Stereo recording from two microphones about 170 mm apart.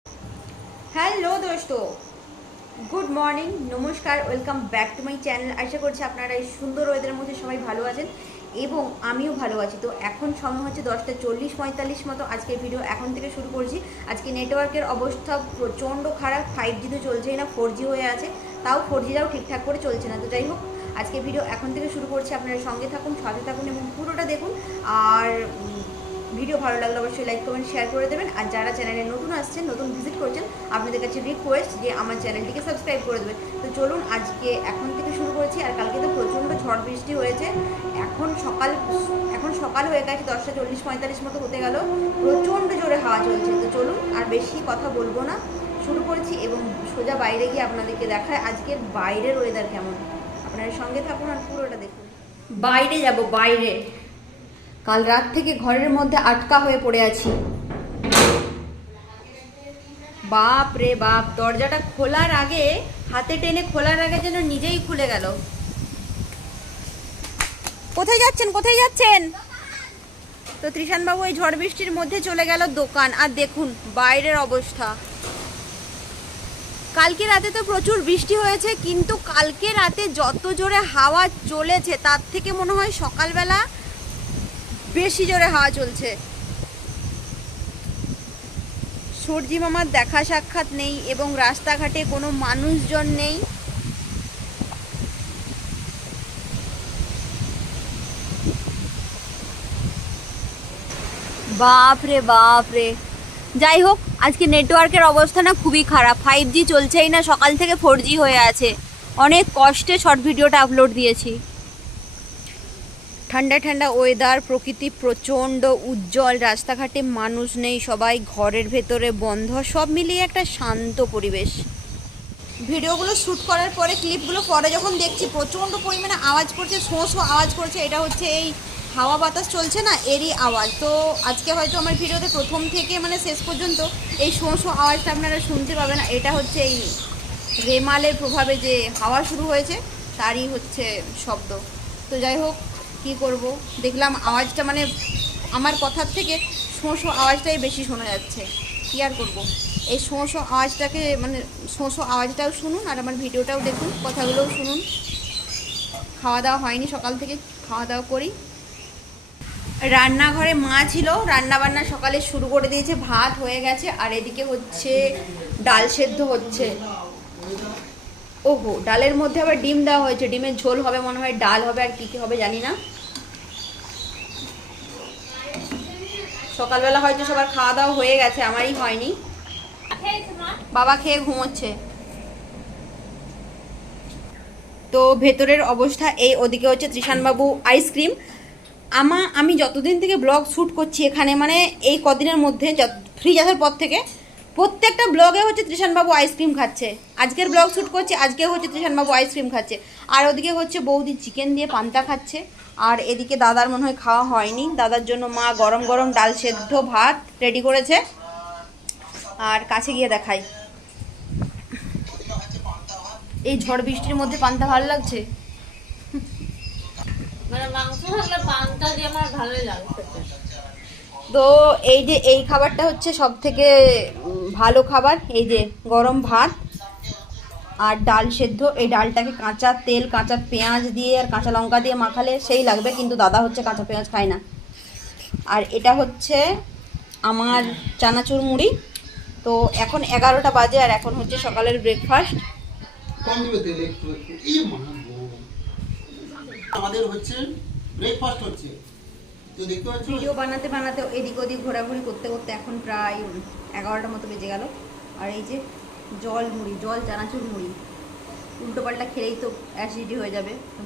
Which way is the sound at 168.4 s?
10° left (ahead or behind).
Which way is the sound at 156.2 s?
5° right (ahead or behind).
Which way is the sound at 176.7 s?
10° left (ahead or behind).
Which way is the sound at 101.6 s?
Centre (ahead or behind).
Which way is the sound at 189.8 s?
Centre (ahead or behind).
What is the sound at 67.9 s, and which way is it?
Speech, 15° right (ahead or behind).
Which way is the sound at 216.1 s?
5° left (ahead or behind).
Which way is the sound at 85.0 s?
Centre (ahead or behind).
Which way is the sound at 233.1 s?
15° left (ahead or behind).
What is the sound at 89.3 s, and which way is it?
Speech, 5° left (ahead or behind).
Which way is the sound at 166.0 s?
15° left (ahead or behind).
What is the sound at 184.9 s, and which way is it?
Speech, 5° right (ahead or behind).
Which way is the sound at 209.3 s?
5° right (ahead or behind).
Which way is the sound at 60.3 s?
15° left (ahead or behind).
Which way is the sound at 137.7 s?
5° right (ahead or behind).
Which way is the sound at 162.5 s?
15° right (ahead or behind).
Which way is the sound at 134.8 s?
10° right (ahead or behind).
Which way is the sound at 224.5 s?
15° left (ahead or behind).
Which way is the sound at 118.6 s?
5° left (ahead or behind).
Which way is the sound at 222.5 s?
20° left (ahead or behind).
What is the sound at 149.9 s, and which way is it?
Speech, centre (ahead or behind).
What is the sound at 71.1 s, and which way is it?
Speech, 10° right (ahead or behind).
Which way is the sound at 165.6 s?
10° left (ahead or behind).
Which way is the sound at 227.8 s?
10° left (ahead or behind).